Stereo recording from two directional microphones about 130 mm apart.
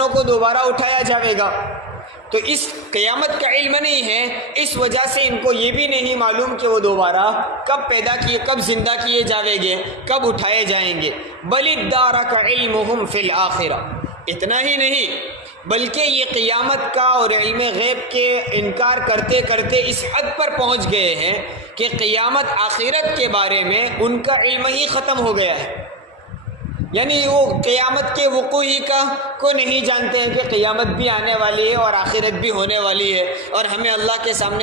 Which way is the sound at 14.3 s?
65° right (ahead or behind).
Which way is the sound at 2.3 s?
50° right (ahead or behind).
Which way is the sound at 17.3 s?
50° right (ahead or behind).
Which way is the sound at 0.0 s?
45° right (ahead or behind).